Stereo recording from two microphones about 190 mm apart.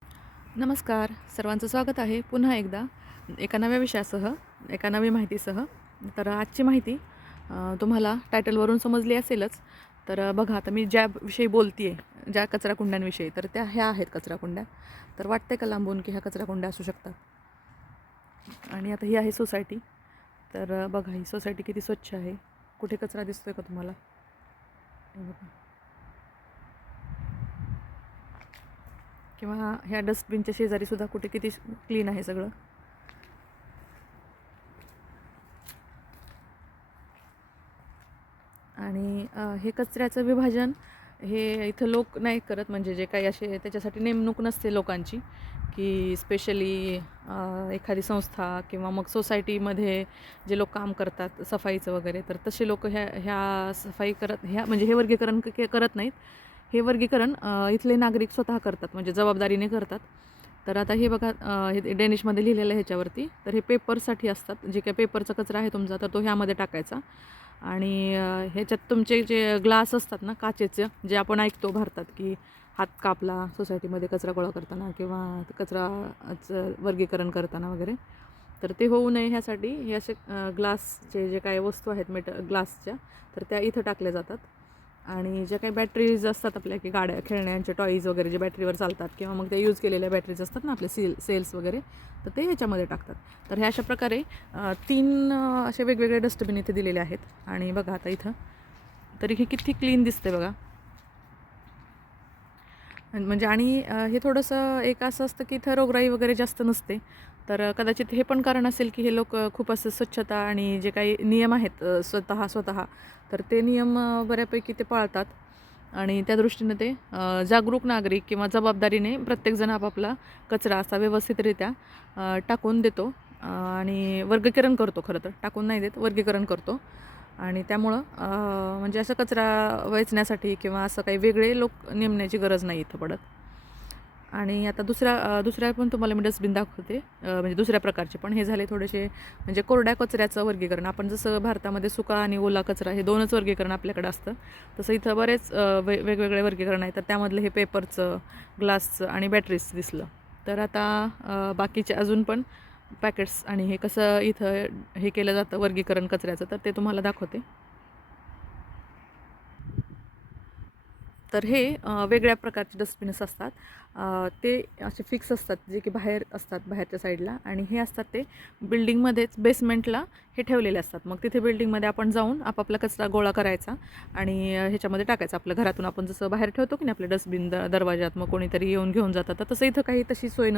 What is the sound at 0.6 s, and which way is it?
A woman's voice, centre (ahead or behind).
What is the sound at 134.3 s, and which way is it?
Speech, 15° right (ahead or behind).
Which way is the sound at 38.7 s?
10° right (ahead or behind).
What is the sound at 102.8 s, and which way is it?
Speech, 10° right (ahead or behind).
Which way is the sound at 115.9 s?
Centre (ahead or behind).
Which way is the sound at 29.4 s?
10° right (ahead or behind).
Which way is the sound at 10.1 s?
10° right (ahead or behind).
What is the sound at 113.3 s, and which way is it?
Speech, 15° right (ahead or behind).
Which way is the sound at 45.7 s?
Centre (ahead or behind).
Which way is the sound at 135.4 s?
10° right (ahead or behind).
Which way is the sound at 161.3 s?
Centre (ahead or behind).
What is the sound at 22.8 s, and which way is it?
Speech, 15° right (ahead or behind).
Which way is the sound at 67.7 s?
10° left (ahead or behind).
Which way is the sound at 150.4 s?
5° right (ahead or behind).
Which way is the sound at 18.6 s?
10° right (ahead or behind).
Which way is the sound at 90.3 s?
10° left (ahead or behind).